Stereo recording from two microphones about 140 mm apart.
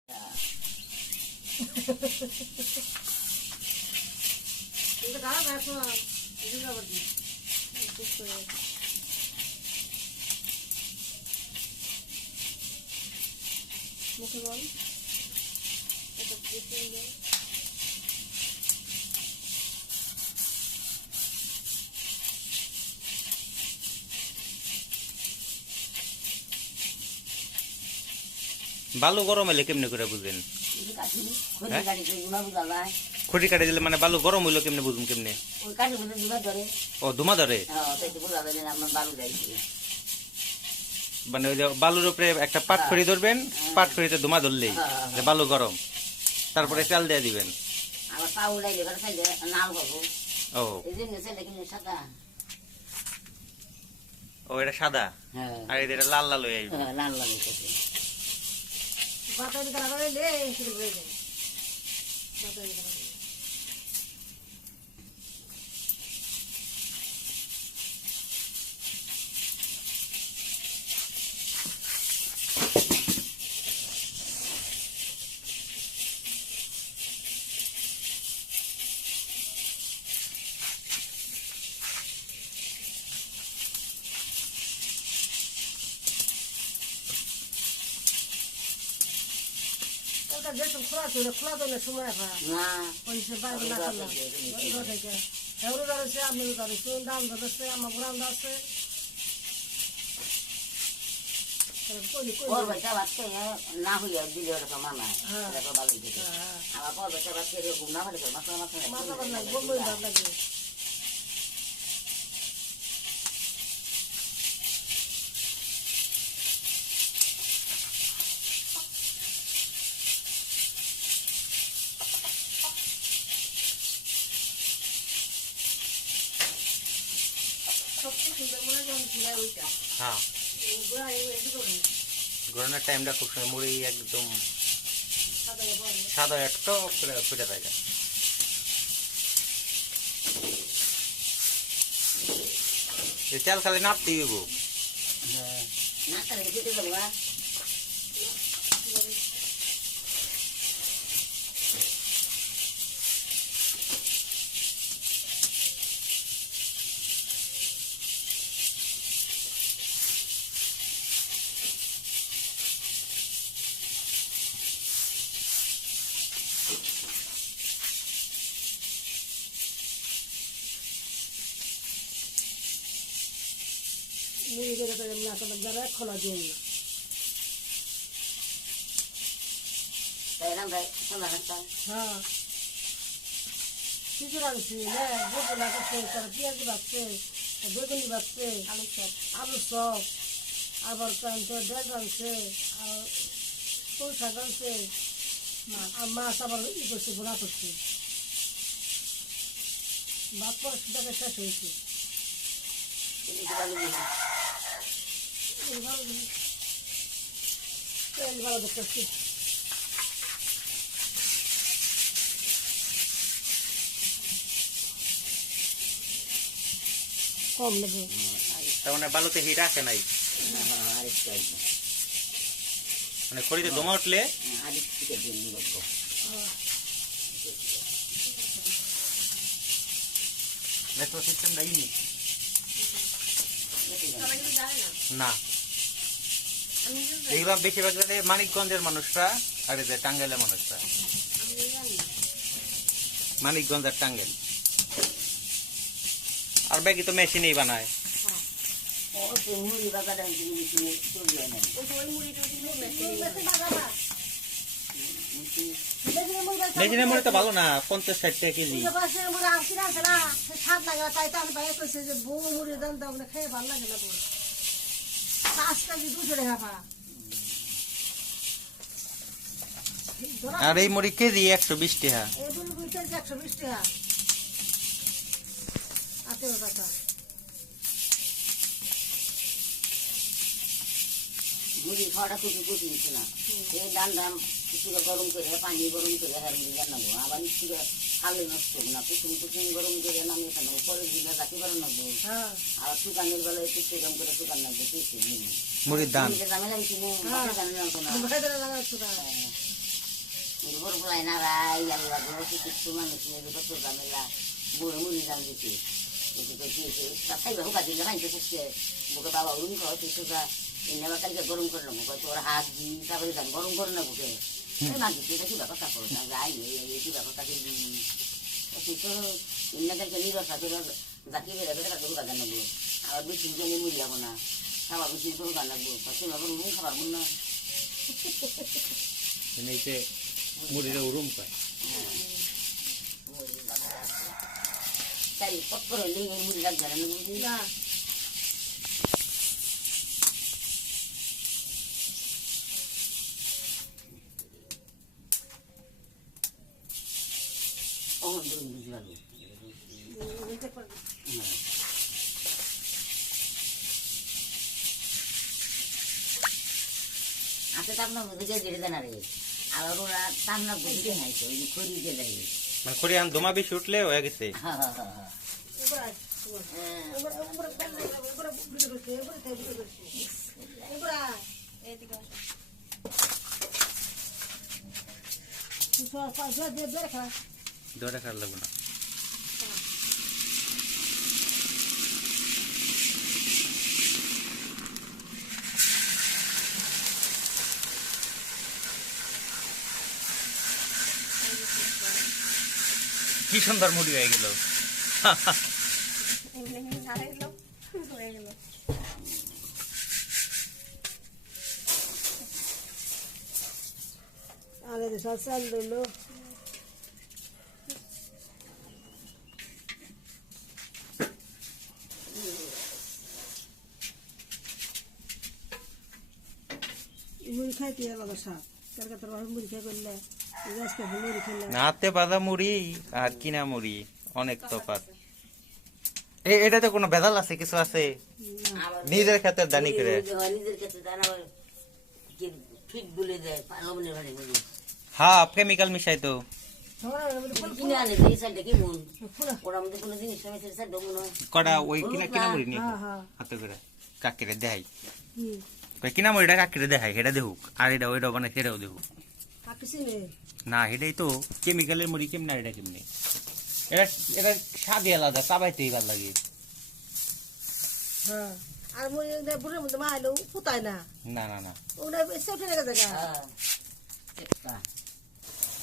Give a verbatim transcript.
இந்த காலம் ரசம் இதுதான் வருது. মুখে বল এটা দিতে হবে। বালু গরম হইলে কেমনে করে বুঝেন? খড়ি কাটে দিলে মানে বালু গরম হইলো কেমনে বুঝুন? কেমনে ও ধুমা ধরে মানে ওই যে বালুর উপরে একটা পাট খড়ি ধরবেন, পাট খড়িতে ধুমা ধরলেই বালু গরম, তারপরে চাল দিয়ে দিবেন। ও এটা সাদা আর এটা লাল লাল হয়ে আসবে। লাল লাল যেসব খোলা ছিল খোলা তো সময় না পয়সা বাইরে না করলাম এগুলো ধরেছে আপনি ধরেছে দাম ধরেছে আমার গ্রাম আছে পর বাচ্চা বাচ্চা না হইয়া দিলে ওরকম মানা এটা ভালো দিতে আমার পর বাচ্চা বাচ্চা এরকম না হলে মাথা মাথা মাথা না বলবো দাম লাগে हाँ ঘোরানোর টাইমটা খুব সময় মুড়ি একদম সাদা একটা ফুটে থাকে। চাল খালি নাপতে দিব খোলা দিন না হ্যাঁ কিছু রাখছি বোতল রাখছে পেঁয়াজ বাড়ছে বেগুনি বাড়ছে আলু চপ আলু চপ আবার ডাল রাখছে আর ফুল শাক রাখছে আর মাছ আবার ই করছে বোনা করছে ভাত পর সেটাকে শেষ হয়েছে। তেল ভালো দেখতেছি কম লাগে তার মানে বালুতে হিট আসে নাই মানে খড়িতে দমা উঠলে সিস্টেম লাগেনি না দেখলাম বেশিরভাগ মানিকগঞ্জের মানুষরা আর টাঙ্গাইলের মানুষরা মানিকগঞ্জ আর টাঙ্গাইল আর বাকি তো মেশিনেই বানায়। ওই মুড়ি বাগাটা মিশিয়ে চলে যায় না ওই মুড়িটা দিলে মেশিন বাগাবা মেশিনে মুড়ি তো ভালো না পঞ্চাশ ষাট টাকা কেজি পাশে মুড়ি আনছি না না স্বাদ লাগে তাই তো আমি ভাই কইছে যে বউ মুড়ি দাম দাও না খেয়ে ভালো লাগে না বউ পাঁচ কেজি দুশো টাকা পা আর এই মুড়ি কেজি একশো বিশ টাকা এই মুড়ি বুঝতে একশো বিশ টাকা আতে কথা মুড়ি খাওয়াটা খুবই বুঝি নিচ্ছে না এই ডান ডান কিছুটা গরম করে পানি গরম করে হারিয়ে জানাবো আবার কিছুটা খালি নষ্ট না কুসুম কুসুম গরম করে নামিয়ে ফেলবো পরে দিনে রাখি পারো নাকবো আর শুকানের বেলায় একটু সেরকম করে শুকান লাগবে মুড়ির দাম ঝামেলা বেশি নেই নির্ভর করাই না রাই আল্লাহ গুলো কিছু মানুষ নেই কত ঝামেলা বুড়ো মুড়ি দাম দিচ্ছে খাইবা হুকা দিলে খাইতে থাকছে বুকে বাবা উড়ুন খাওয়া সুগা এবার কালকে গরম করে নেবো তোর হাত দিই তারপরে দাম গরম করে নেবো কে মাগিছি এটা কি ব্যবস্থা করো না যাই এই কি ব্যবস্থা দিই তো এমনি কালকে নিরস হাতে জাকি বেড়ে বেড়ে কাছে হুকা জানাবো আবার বেশি জলে মুড়ি যাবো না খাবার বেশি করে হুকা লাগবো সেভাবে রুম খাবার মন না মুড়িটা রুম পায় চারি পট করে হইলে মুড়ি লাগবে না বুঝলি না আচ্ছা তো আপনার বুঝে গেড়ে দেন রে আর ওরা তামনা বুঝে নাইছে ওই খড়ি দিয়ে দেয় মানে খড়ি আন দমা বেশি উঠলে হয়ে গেছে হ্যাঁ হ্যাঁ হ্যাঁ এবার এবার এবার বেল নাই এবার ভিডিও করতে এবার তাই ভিডিও করছি এবার এদিকে আসো তুই সব পাঁচটা দিয়ে বের খা দড়া খার লাগবে না কি সুন্দর মুড়ি হয়ে গেল মুড়ি খাইতে আলাদা স্বাদ মুড়ি খাই করলে নাতে পাতা মুড়ি আর কিনা মুড়ি অনেক তফাৎ এটাতে কোনো ভেজাল আছে কিছু আছে নিজের ক্ষেত্রে দানি করে হ্যাঁ কেমিক্যাল মিশাই তো কটা ওই কিনা কিনা মুড়ি নিয়ে হাতে করে কাকিরে দেখাই কিনা মুড়িটা কাকিরে দেখাই সেটা দেখুক আর এটা ওইটা বানাই সেটাও দেখুক না এটাই তো কেমিক্যালের মুড়ি কেমন এটা কেমনি এটা এটা স্বাদই আলাদা চাবাইতেই ভালো লাগে আর মুড়ি বুড়ের মধ্যে মাইলেও ফুটায় না না না না ওটা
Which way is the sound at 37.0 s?
10° right (ahead or behind).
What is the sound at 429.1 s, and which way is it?
A man's voice, 25° right (ahead or behind).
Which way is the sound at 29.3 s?
10° right (ahead or behind).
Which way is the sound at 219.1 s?
15° right (ahead or behind).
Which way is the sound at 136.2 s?
5° right (ahead or behind).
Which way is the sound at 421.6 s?
20° right (ahead or behind).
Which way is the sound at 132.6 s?
10° right (ahead or behind).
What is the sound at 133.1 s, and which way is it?
Rub, centre (ahead or behind).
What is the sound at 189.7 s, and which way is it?
Speech, 5° right (ahead or behind).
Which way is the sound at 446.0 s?
15° right (ahead or behind).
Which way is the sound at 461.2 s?
50° right (ahead or behind).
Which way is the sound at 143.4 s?
20° right (ahead or behind).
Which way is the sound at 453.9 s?
40° right (ahead or behind).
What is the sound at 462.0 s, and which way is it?
Speech, centre (ahead or behind).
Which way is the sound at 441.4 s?
40° right (ahead or behind).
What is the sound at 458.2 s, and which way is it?
Speech, centre (ahead or behind).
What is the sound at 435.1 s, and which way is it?
A man's voice, 15° right (ahead or behind).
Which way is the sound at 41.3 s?
5° right (ahead or behind).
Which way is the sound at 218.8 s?
Centre (ahead or behind).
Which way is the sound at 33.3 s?
10° right (ahead or behind).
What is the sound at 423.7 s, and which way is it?
Speech, centre (ahead or behind).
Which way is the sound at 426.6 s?
15° right (ahead or behind).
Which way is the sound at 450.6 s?
15° right (ahead or behind).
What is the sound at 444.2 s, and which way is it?
Speech, 25° right (ahead or behind).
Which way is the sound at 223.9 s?
30° right (ahead or behind).